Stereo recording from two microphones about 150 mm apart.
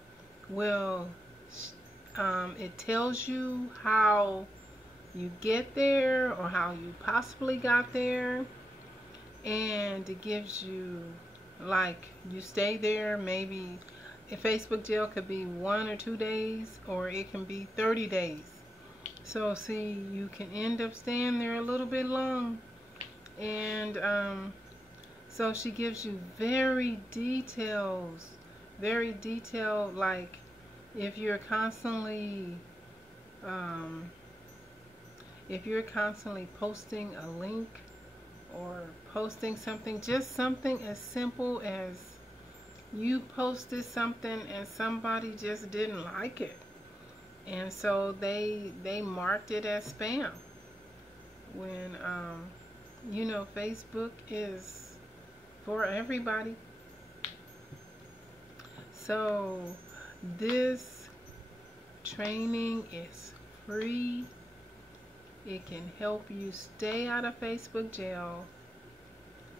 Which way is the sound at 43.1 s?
5° right (ahead or behind).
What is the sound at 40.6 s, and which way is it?
Speech, 20° left (ahead or behind).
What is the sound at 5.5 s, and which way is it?
Speech, 5° right (ahead or behind).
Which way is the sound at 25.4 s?
20° left (ahead or behind).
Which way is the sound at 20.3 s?
20° left (ahead or behind).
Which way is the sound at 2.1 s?
5° right (ahead or behind).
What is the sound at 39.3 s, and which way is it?
Speech, 20° left (ahead or behind).